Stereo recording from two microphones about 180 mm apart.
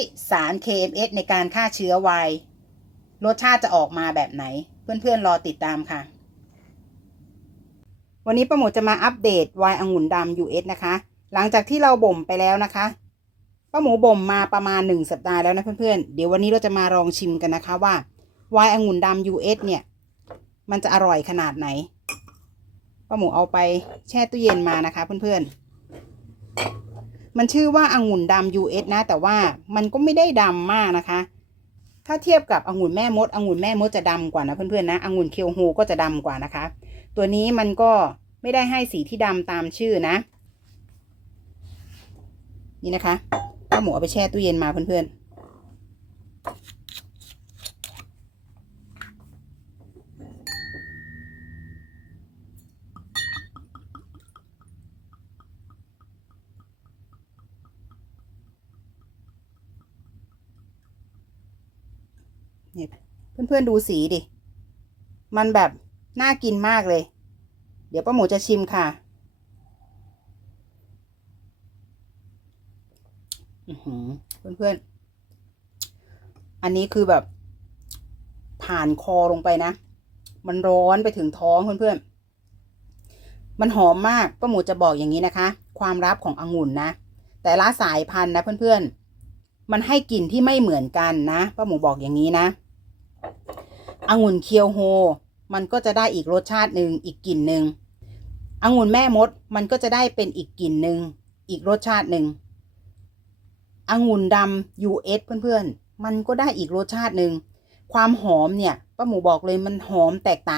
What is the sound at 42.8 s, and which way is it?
Speech, 30° right (ahead or behind).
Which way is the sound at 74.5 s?
30° right (ahead or behind).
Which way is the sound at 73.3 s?
30° right (ahead or behind).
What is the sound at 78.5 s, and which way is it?
Speech, 20° right (ahead or behind).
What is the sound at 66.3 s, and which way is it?
Speech, 20° right (ahead or behind).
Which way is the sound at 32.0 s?
10° right (ahead or behind).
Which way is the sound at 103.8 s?
20° right (ahead or behind).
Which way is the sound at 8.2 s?
15° right (ahead or behind).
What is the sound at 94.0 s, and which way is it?
Speech, 30° right (ahead or behind).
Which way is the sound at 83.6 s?
25° right (ahead or behind).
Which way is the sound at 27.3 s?
45° right (ahead or behind).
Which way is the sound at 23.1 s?
40° right (ahead or behind).